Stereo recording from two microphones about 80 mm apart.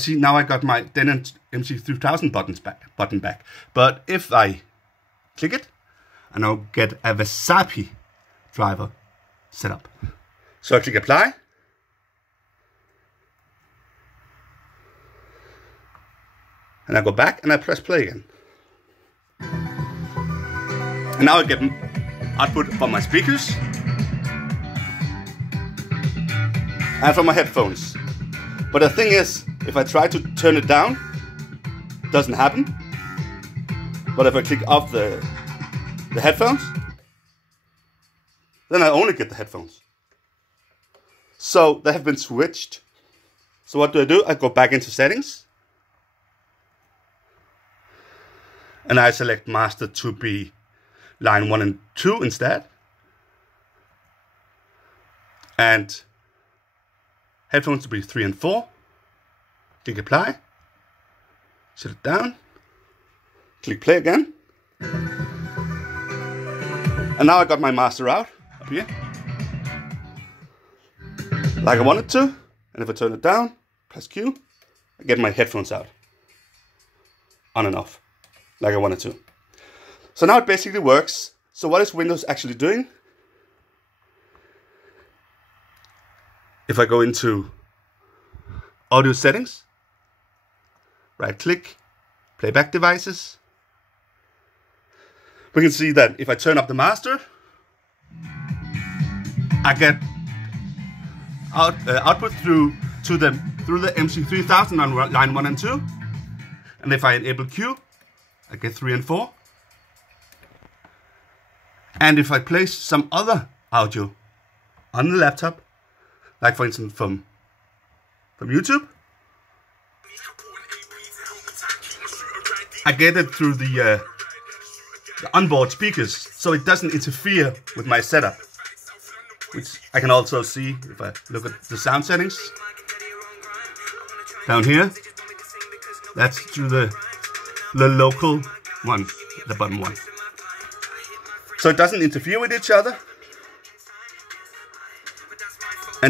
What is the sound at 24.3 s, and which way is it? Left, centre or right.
Music, left.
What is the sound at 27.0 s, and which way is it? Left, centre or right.
Speech, centre.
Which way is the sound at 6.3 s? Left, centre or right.
Centre.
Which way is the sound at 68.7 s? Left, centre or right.
Centre.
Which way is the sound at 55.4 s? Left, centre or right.
Centre.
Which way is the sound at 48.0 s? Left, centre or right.
Centre.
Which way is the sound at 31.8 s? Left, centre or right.
Centre.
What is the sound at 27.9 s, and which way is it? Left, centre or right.
Music, right.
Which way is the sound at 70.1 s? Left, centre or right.
Right.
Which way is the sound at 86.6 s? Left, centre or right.
Centre.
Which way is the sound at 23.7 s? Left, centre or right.
Centre.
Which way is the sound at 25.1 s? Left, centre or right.
Left.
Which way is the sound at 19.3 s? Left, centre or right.
Left.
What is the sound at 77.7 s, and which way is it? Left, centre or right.
Speech, centre.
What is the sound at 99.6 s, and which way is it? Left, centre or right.
Speech, centre.